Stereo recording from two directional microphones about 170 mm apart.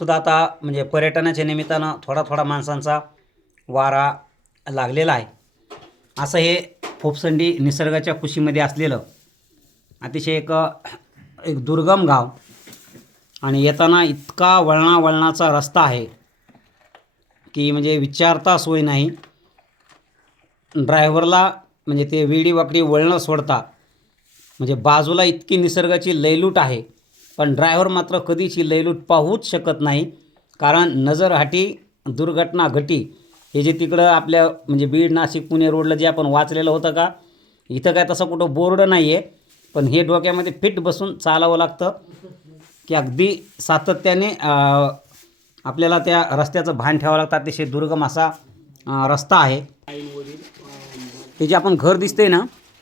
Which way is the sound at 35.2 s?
30° left (ahead or behind).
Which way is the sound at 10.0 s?
5° left (ahead or behind).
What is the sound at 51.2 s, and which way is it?
Speech, 20° left (ahead or behind).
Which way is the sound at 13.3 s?
30° left (ahead or behind).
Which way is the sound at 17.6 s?
25° left (ahead or behind).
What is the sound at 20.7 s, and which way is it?
Speech, 25° left (ahead or behind).